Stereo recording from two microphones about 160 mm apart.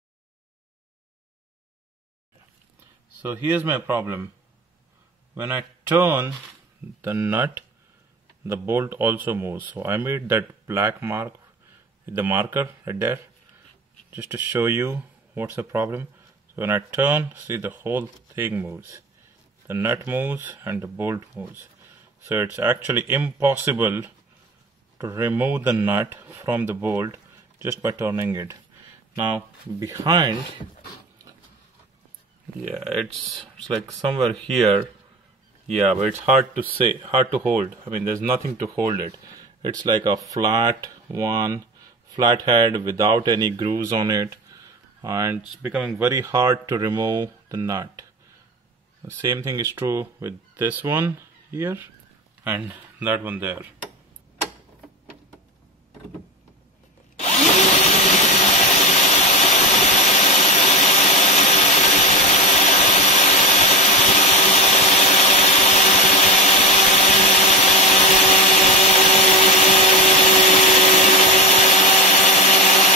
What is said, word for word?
So here's my problem. When I turn the nut, the bolt also moves. So I made that black mark with the marker right there just to show you what's the problem. So when I turn, see, the whole thing moves. The nut moves and the bolt moves. So it's actually impossible to remove the nut from the bolt just by turning it. Now behind, yeah, it's, it's like somewhere here. Yeah, but it's hard to say, hard to hold. I mean, there's nothing to hold it. It's like a flat one, flat head without any grooves on it, and it's becoming very hard to remove the nut. The same thing is true with this one here and that one there.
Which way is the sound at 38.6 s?
20° right (ahead or behind).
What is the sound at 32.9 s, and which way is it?
Speech, centre (ahead or behind).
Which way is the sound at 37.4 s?
10° right (ahead or behind).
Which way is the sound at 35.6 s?
45° right (ahead or behind).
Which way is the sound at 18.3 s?
10° right (ahead or behind).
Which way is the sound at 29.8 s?
25° right (ahead or behind).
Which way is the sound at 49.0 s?
15° right (ahead or behind).